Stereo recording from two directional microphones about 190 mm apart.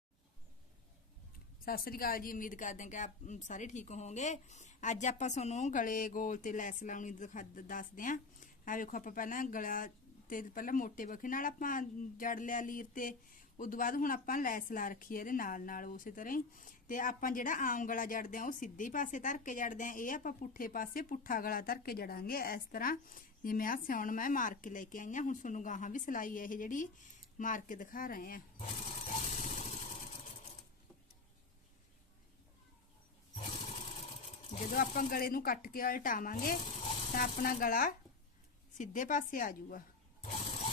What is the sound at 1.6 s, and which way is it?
A woman's voice, 50° left (ahead or behind).